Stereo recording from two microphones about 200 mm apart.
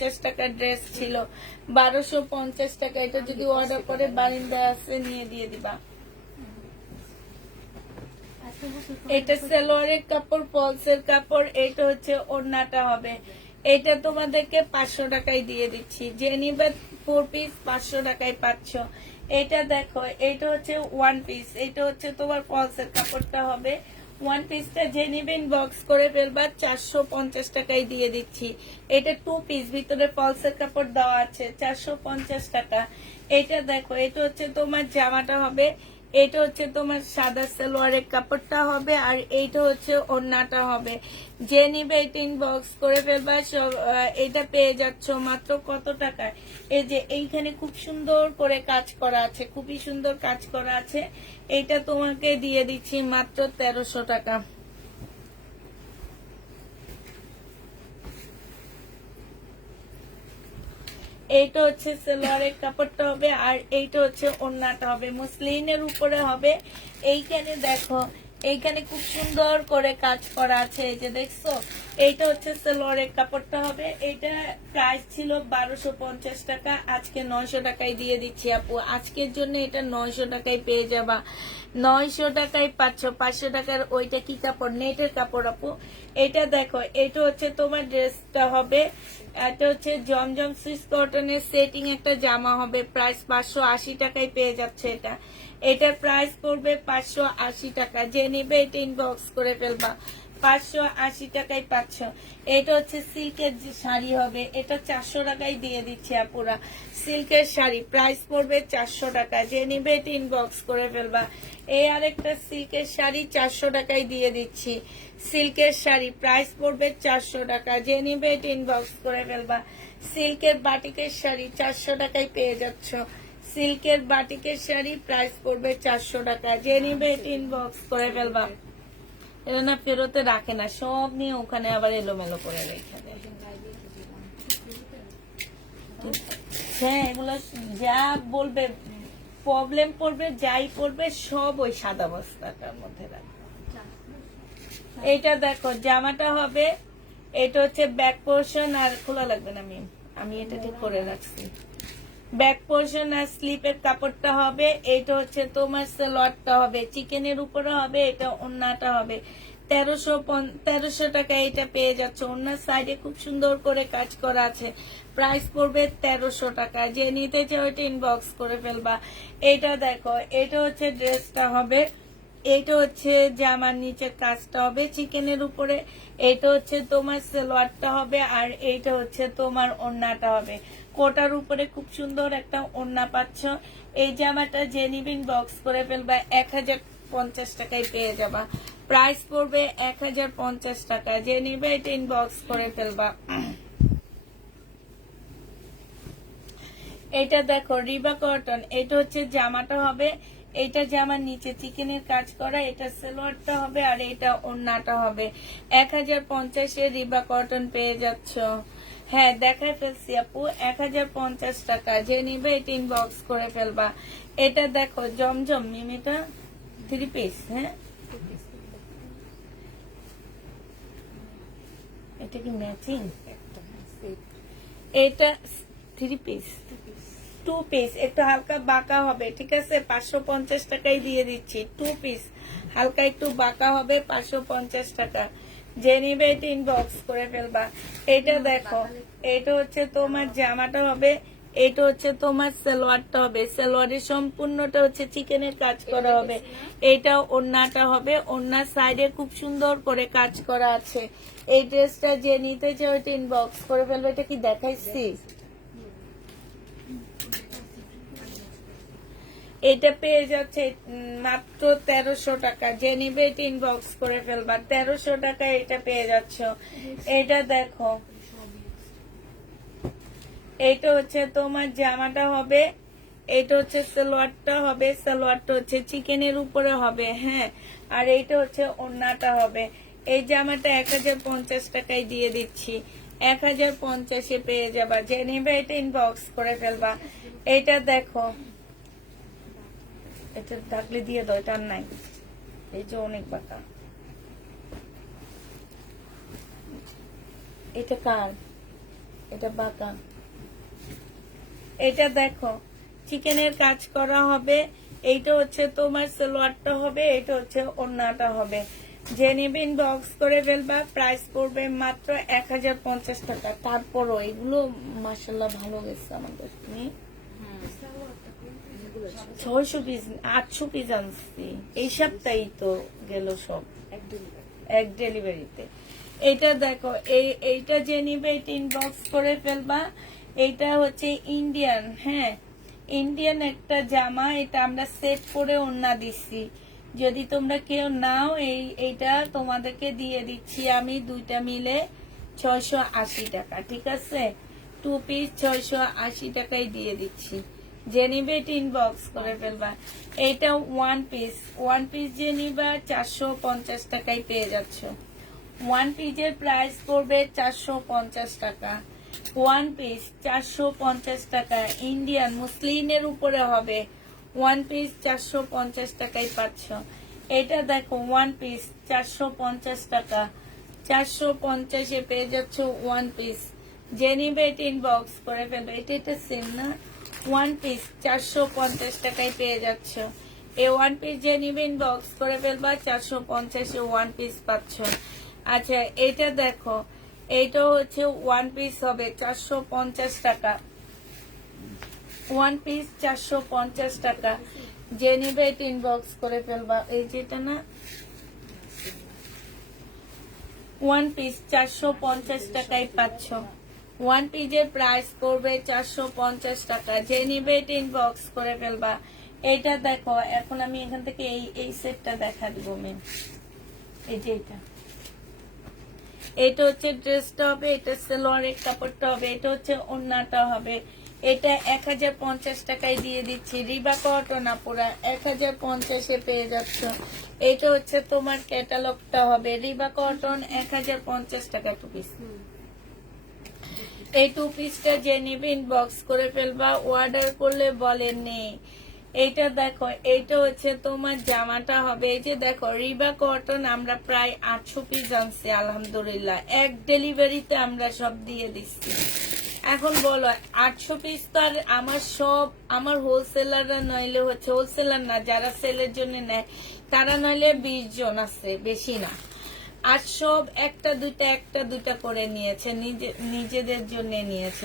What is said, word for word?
পঞ্চাশ টাকার ড্রেস ছিল বারোশো পঞ্চাশ টাকা। এটা যদি অর্ডার করে বারিন্দায় আছে নিয়ে দিয়ে দিবা। এটা সালোয়ারের কাপড়, ফলসের কাপড়, এটা হচ্ছে ওড়নাটা হবে। এটা তোমাদেরকে পাঁচশো টাকায় দিয়ে দিচ্ছি। যে নিবে ফোর পিস পাঁচশো টাকায় পাচ্ছ। এটা দেখো, এটা হচ্ছে ওয়ান পিস, এটা হচ্ছে তোমার ফলসের কাপড়টা হবে। ওয়ান পিসটা যে নিবেন বক্স করে ফেলবা, চারশো পঞ্চাশ টাকায় দিয়ে দিচ্ছি। এটা টু পিস, ভিতরে ফলসের কাপড় দেওয়া আছে, চারশো পঞ্চাশ টাকা। এটা দেখো, এটা হচ্ছে তোমার জামাটা হবে, এটা হচ্ছে তোমার সাদা সালোয়ারের কাপড়টা হবে, আর এইটা হচ্ছে ওড়নাটা হবে। যে নিবে তিন বক্স করে ফেলবা। এটা পেয়ে যাচ্ছ মাত্র কত টাকায়? এই যে এইখানে খুব সুন্দর করে কাজ করা আছে, খুবই সুন্দর কাজ করা আছে। এটা তোমাকে দিয়ে দিচ্ছি মাত্র তেরোশো টাকা। এইটা হচ্ছে সালোয়ারের কাপড়টা হবে, আর এইটা হচ্ছে ওড়নাটা হবে, মুসলিনের উপরে হবে। এইখানে দেখো, এইখানে খুব সুন্দর করে কাজ করা আছে, এই যে দেখছো। এইটা হচ্ছে সালোয়ারের কাপড়টা হবে। এটা প্রাইস ছিল বারোশো পঞ্চাশ টাকা, আজকে নয়শো টাকায় দিয়ে দিচ্ছি আপু। আজকের জন্য এটা নয়শো টাকায় পেয়ে যাবা। নয়শো টাকায় পাচ্ছ। পাঁচশো টাকার ওইটা কি কাপড়? নেটের কাপড় আপু। এটা দেখো, এটা হচ্ছে তোমার ড্রেসটা হবে। এটা হচ্ছে জমজম সুইস কটনের সেটিং একটা জামা হবে। প্রাইস পাঁচশো আশি টাকায় পেয়ে যাচ্ছে এটা। এটার প্রাইস পড়বে পাঁচশো আশি টাকা। যে নিবে এটা ইনবক্স করে ফেলবা। পাঁচশো আশি টাকায় পাচ্ছ। এটা হচ্ছে সিল্কের শাড়ি হবে, এটা চারশো টাকায় দিয়ে দিচ্ছে আপুরা। সিল্কের শাড়ি প্রাইস পড়বে চারশো টাকা। যে নিবে এটা ইনবক্স করে ফেলবা। এই আরেকটা সিল্কের শাড়ি চারশো টাকায় দিয়ে দিচ্ছি। সিল্কের শাড়ি প্রাইস পড়বে চারশো টাকা। যে নিবে এটা ইনবক্স করে ফেলবা। সিল্কের বাটিকের শাড়ি চারশো টাকায় পেয়ে যাচ্ছ। সিল্কের বাটিকের শাড়ি প্রাইস পড়বে চারশো টাকা। যে নিবে এটা ইনবক্স করে ফেলবা। এটা না ফেরতে রাখে না, সব নিয়ে ওখানে আবার এলোমেলো করে রেখে দেয়। হ্যাঁ, এগুলো যা বলবে প্রবলেম পড়বে, যাই পড়বে সব ওই সাদা বস্তাটার মধ্যে রাখবে। এইটা দেখো, জামাটা হবে, এটা হচ্ছে ব্যাক পোর্শন, আর খোলা লাগবে না, আমি আমি এটা ঠিক করে রাখছি। ব্যাক পোর্শন আর স্লিপের কাপড়টা হবে। এটা হচ্ছে তোমার সালোয়ারটা হবে, চিকেনের উপরে হবে। এটা ওড়নাটা হবে। তেরোশো তেরোশো টাকা এটা পেয়ে যাচ্ছে। ওড়নার সাইডে খুব সুন্দর করে কাজ করা আছে। প্রাইস পড়বে তেরোশো টাকা। যে নিতে চাও এটা ইনবক্স করে ফেলবা। এটা দেখো, এটা হচ্ছে ড্রেসটা হবে। এইটা হচ্ছে জামার নিচের কাজটা হবে চিকেনের উপরে। এটা হচ্ছে তোমার সালোয়ারটা হবে, আর এইটা হচ্ছে তোমার ওড়নাটা হবে। কোটার উপরে খুব সুন্দর একটা ওড়না পাচ্ছ। এই জামাটা যে নিবেন বক্স করে ফেলবা। এক হাজার পঞ্চাশ টাকায় পেয়ে যাবা। প্রাইস পড়বে এক হাজার পঞ্চাশ টাকা। যে নিবে এটা ইনবক্স করে ফেলবা। এটা দেখো, রিবা কটন। এটা হচ্ছে জামাটা হবে। এটা জামার নিচে চিকেনের কাজ করা। এটা সালোয়ারটা হবে, আর এটা ওড়নাটা হবে। এক হাজার পঞ্চাশে রিবা কটন পেয়ে যাচ্ছ। হ্যাঁ, দেখাই ফেলছি আপু। এক হাজার পঞ্চাশ টাকা। যে নিবে এটা ইনবক্স করে ফেলবা। এটা দেখো, জমজম মিমিটা থ্রি পিস। হ্যাঁ, এটা কি ম্যাচিং? এটা থ্রি পিস, টু পিস, একটু হালকা বাঁকা হবে, ঠিক আছে। পাঁচশো পঞ্চাশ টাকায় দিয়ে দিচ্ছি। টু পিস হালকা একটু বাঁকা হবে, পাঁচশো পঞ্চাশ টাকা। যে নিবে এটা ইনবক্স করে ফেলবা। এটা দেখো, এটা হচ্ছে তোমার জামাটা হবে, এটা হচ্ছে তোমার সালোয়ারটা হবে, সালোয়ারের সম্পূর্ণটা হচ্ছে চিকেনের কাজ করা হবে। এটা ওড়নাটা হবে, ওড়নার সাইডে খুব সুন্দর করে কাজ করা আছে। এই ড্রেসটা যে নিতে চাও এটা ইনবক্স করে ফেলবে। এটা কি দেখাইছি? এটা পেয়ে যাচ্ছে মাত্র তেরোশো টাকা। যে নিবে এটা ইনবক্স করে ফেলবা। তেরোশো টাকা এটা পেয়ে যাচ্ছ। এটা দেখো, এটা হচ্ছে তোমার জামাটা হবে, এটা হচ্ছে সালোয়ারটা হবে, সালোয়ারটা হচ্ছে চিকেনের উপরে হবে, হ্যাঁ। আর এইটা হচ্ছে ওড়নাটা হবে। এই জামাটা এক হাজার পঞ্চাশ টাকায় দিয়ে দিচ্ছি, এক হাজার পঞ্চাশে পেয়ে যাবা। যে নিবে এটা ইনবক্স করে ফেলবা। এটা দেখো, এটা থাকলে দিয়ে দাও, এটা নাই, এই যে অনেক পাতা। এটা কার? এটা বাঁকা। এটা দেখো, চিকেনের কাজ করা হবে। এইটা হচ্ছে তোমার সালোয়ারটা হবে, এটা হচ্ছে ওড়নাটা হবে। যে নিবে ইনবক্স করে ফেলবা। প্রাইস পড়বে মাত্র এক হাজার পঞ্চাশ টাকা। তারপরও এগুলো মাশাআল্লাহ ভালো গেছে আমাদের। তুমি ছয়শো পিস আটশো পিস আনছি এই সপ্তাহে, তো গেল সব এক ডেলিভারিতে। এটা দেখো, এই এইটা যে নিবে এটা ইনবক্স করে ফেলবা। এটা হচ্ছে ইন্ডিয়ান, হ্যাঁ, ইন্ডিয়ান একটা জামা। এটা আমরা সেট করে ওড়না দিচ্ছি। যদি তোমরা কেউ নাও, এই এইটা তোমাদেরকে দিয়ে দিচ্ছি আমি দুইটা মিলে ছয়শো আশি টাকা, ঠিক আছে? টু পিস ছয়শো আশি টাকায় দিয়ে দিচ্ছি। যে নিবে এটা ইনবক্স করে ফেলবা। এইটা ওয়ান পিস, ওয়ান পিস যে নিবা চারশো পঞ্চাশ টাকায় পেয়ে যাচ্ছ। ওয়ান পিসের প্রাইস পড়বে চারশো পঞ্চাশ টাকা। ওয়ান পিস চারশো পঞ্চাশ টাকা, ইন্ডিয়ান মুসলিনের উপরে হবে। ওয়ান পিস চারশো পঞ্চাশ টাকায় পাচ্ছ। এটা দেখো, ওয়ান পিস চারশো পঞ্চাশ টাকা, চারশো পঞ্চাশে পেয়ে যাচ্ছ ওয়ান পিস। যে নিবে এটা ইনবক্স করে ফেলবে। এটা এটা সেম না? ওয়ান পিস চারশো পঞ্চাশ টাকায় পেয়ে যাচ্ছ। এই ওয়ান পিস যে নিবে ইনবক্স করে ফেলবা। চারশো পঞ্চাশে ওয়ান পিস পাচ্ছ। আচ্ছা, এটা দেখো, এইটা হচ্ছে ওয়ান পিস হবে চারশো পঞ্চাশ টাকা। ওয়ান পিস চারশো পঞ্চাশ টাকা। যে নিবে এটা ইনবক্স করে ফেলবা। এই যেটা না, ওয়ান পিস চারশো পঞ্চাশ টাকায় পাচ্ছ। ওয়ান পিসের প্রাইস পড়বে চারশো পঞ্চাশ টাকা। যে নিবে এটা ইনবক্স করে ফেলবা। এটা দেখো, এখন আমি এখান থেকে এই এই সেটটা দেখা দিব মেন। এই যে এটা, এটা হচ্ছে ড্রেসটা হবে, এটা সালোয়ারের কাপড়টা হবে, এটা হচ্ছে ওড়নাটা হবে। এটা এক হাজার পঞ্চাশ টাকায় দিয়ে দিচ্ছি। রিবা কটন পুরা এক হাজার পঞ্চাশে পেয়ে যাচ্ছ। এটা হচ্ছে তোমার ক্যাটালগটা হবে। রিবা কটন এক হাজার পঞ্চাশ টাকা টু পিস। এই টু পিসটা যে নিবে ইনবক্স করে ফেলবা। অর্ডার করলে বলেন নেই। এইটা দেখো, এইটা হচ্ছে তোমার জামাটা হবে। এই যে দেখো, রিবা কটন আমরা প্রায় আটশো পিস আনছি আলহামদুলিল্লাহ। এক ডেলিভারিতে আমরা সব দিয়ে দিচ্ছি। এখন বলো, আটশো পিস তো আর আমার সব আমার হোলসেলাররা নইলে হচ্ছে হোলসেলার না, যারা সেলের জন্য নেয় তারা নইলে বিশ জন আছে, বেশি না। আর সব একটা দুইটা একটা দুইটা করে নিয়েছে, নিজে নিজেদের জন্য নিয়েছে।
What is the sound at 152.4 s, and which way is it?
Speech, 35° left (ahead or behind).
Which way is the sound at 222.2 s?
30° left (ahead or behind).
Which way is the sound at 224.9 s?
30° left (ahead or behind).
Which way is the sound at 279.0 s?
35° left (ahead or behind).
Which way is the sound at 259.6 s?
30° left (ahead or behind).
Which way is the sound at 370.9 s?
30° left (ahead or behind).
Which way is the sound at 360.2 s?
30° left (ahead or behind).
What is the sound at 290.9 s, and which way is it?
A woman's voice, 35° left (ahead or behind).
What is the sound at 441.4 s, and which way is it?
A woman's voice, 25° left (ahead or behind).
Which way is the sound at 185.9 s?
30° left (ahead or behind).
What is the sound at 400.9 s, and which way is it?
A woman's voice, 30° left (ahead or behind).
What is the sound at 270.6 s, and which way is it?
Speech, 35° left (ahead or behind).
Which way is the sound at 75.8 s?
35° left (ahead or behind).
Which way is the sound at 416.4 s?
25° left (ahead or behind).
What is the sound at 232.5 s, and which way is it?
A woman's voice, 30° left (ahead or behind).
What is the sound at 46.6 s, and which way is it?
Speech, 35° left (ahead or behind).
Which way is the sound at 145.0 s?
30° left (ahead or behind).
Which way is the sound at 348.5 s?
30° left (ahead or behind).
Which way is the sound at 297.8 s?
30° left (ahead or behind).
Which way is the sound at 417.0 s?
20° left (ahead or behind).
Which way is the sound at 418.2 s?
25° left (ahead or behind).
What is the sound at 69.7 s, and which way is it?
Speech, 30° left (ahead or behind).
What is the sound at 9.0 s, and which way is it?
A woman's voice, 30° left (ahead or behind).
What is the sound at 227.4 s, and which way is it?
A woman's voice, 35° left (ahead or behind).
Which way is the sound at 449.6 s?
30° left (ahead or behind).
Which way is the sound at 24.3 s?
35° left (ahead or behind).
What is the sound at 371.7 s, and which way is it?
A woman's voice, 30° left (ahead or behind).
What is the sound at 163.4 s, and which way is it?
A woman's voice, 25° left (ahead or behind).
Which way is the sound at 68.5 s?
30° left (ahead or behind).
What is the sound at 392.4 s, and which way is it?
Speech, 30° left (ahead or behind).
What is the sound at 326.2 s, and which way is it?
A woman's voice, 25° left (ahead or behind).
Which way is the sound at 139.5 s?
30° left (ahead or behind).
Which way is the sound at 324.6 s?
35° left (ahead or behind).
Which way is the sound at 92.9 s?
25° left (ahead or behind).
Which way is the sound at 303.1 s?
30° left (ahead or behind).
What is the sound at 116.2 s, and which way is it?
A woman's voice, 35° left (ahead or behind).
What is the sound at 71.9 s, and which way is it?
Speech, 30° left (ahead or behind).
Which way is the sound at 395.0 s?
25° left (ahead or behind).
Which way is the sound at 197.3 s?
30° left (ahead or behind).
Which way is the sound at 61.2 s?
30° left (ahead or behind).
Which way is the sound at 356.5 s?
30° left (ahead or behind).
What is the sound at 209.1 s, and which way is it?
A woman's voice, 30° left (ahead or behind).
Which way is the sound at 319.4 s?
35° left (ahead or behind).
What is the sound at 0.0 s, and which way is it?
A woman's voice, 30° left (ahead or behind).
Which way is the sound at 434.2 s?
25° left (ahead or behind).